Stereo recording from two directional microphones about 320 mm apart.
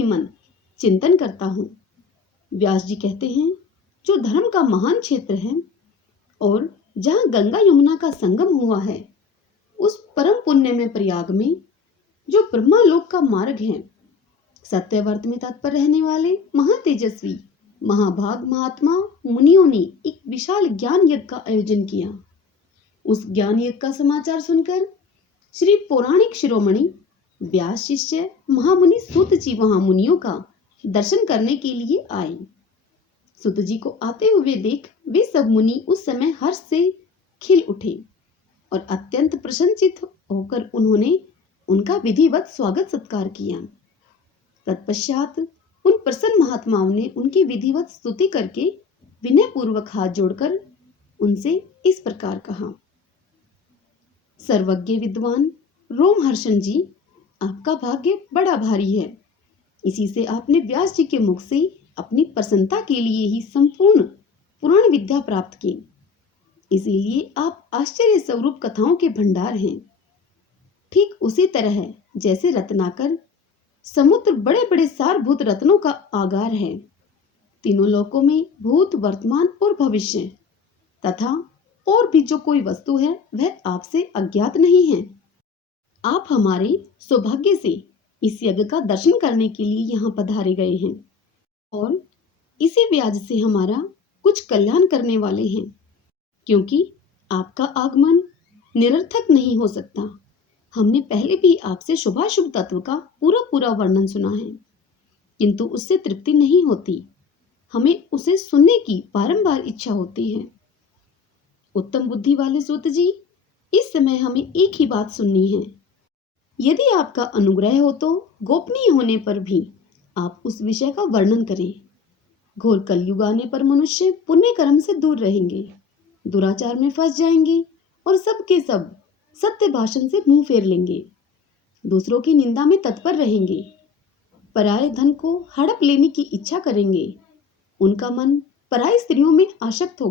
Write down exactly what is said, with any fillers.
मन चिंतन करता हूँ। व्यास जी कहते हैं, जो धर्म का महान क्षेत्र है और जहाँ गंगा यमुना का संगम हुआ है, उस परम पुण्य में प्रयाग में जो ब्रह्मालोक का मार्ग है, सत्यव्रत में तत्पर रहने वाले महातेजस्वी महाभाग महात्मा मुनियों ने एक विशाल ज्ञान यज्ञ का आयोजन किया। उस ज्ञान यज्ञ का समाचार सुनकर श्री पौराणिक शिरोमणि व्यास शिष्य महामुनि सूत जी वहां मुनियों का दर्शन करने के लिए आए। सूत जी को आते हुए देख वे सब मुनि उस समय हर्ष से खिल उठे और अत्यंत प्रसन्नचित होकर उन्होंने उनका विधिवत स्वागत सत्कार किया। तत्पश्चात उन प्रसन्न महात्माओं ने उनकी विधिवत स्तुति करके विनय पूर्वक हाथ जोड़कर उनसे इस प्रकार कहा, सर्वज्ञ विद्वान रोमहर्षण जी, आपका भाग्य बड़ा भारी है। इसी से आपने व्यास जी के मुख से अपनी प्रसन्नता के लिए ही संपूर्ण पुराण विद्या प्राप्त की। इसीलिए आप आश्चर्य स्वरूप कथाओं के भंडार हैं। ठीक उसी तरह जैसे रत्नाकर समुद्र बड़े बड़े सारभूत रत्नों का आगार है। तीनों लोकों में भूत, वर्तमान और भविष्य तथा और भी जो कोई वस्तु है वह आपसे अज्ञात नहीं है। आप हमारे सौभाग्य से इस यज्ञ का दर्शन करने के लिए यहाँ पधारे गए हैं और इसी ब्याज से हमारा कुछ कल्याण करने वाले हैं, क्योंकि आपका आगमन निरर्थक नहीं हो सकता। हमने पहले भी आपसे शुभाशुभ तत्व का पूरा पूरा वर्णन सुना है, किंतु उससे तृप्ति नहीं होती। हमें उसे सुनने की बारंबार इच्छा होती है। उत्तम बुद्धि वाले सूत जी, इस समय हमें एक ही बात सुननी है। यदि आपका अनुग्रह हो तो गोपनीय होने पर भी आप उस विषय का वर्णन करें। घोर कलयुग आने पर मनुष्य पुण्य कर्म से दूर रहेंगे, दुराचार में फंस जाएंगे और सब के सब सत्य भाषण से मुंह फेर लेंगे, दूसरों की निंदा में तत्पर रहेंगे, पराये धन को हड़प लेने की इच्छा करेंगे, उनका मन पराई स्त्रियों में आसक्त होगा।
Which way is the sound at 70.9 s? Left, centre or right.
Centre.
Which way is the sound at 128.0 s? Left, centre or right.
Centre.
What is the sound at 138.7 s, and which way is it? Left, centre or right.
Speech, centre.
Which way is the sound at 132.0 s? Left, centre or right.
Centre.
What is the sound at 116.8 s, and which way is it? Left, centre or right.
Speech, centre.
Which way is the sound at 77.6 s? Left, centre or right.
Centre.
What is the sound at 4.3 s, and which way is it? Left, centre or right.
A woman's voice, centre.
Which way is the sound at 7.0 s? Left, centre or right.
Centre.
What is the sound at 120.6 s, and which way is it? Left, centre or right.
Speech, centre.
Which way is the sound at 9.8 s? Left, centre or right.
Centre.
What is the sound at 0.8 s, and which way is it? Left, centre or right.
A woman's voice, centre.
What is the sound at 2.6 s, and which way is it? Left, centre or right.
A woman's voice, centre.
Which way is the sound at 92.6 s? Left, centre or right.
Centre.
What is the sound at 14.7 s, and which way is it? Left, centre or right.
A woman's voice, centre.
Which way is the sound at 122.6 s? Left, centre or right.
Centre.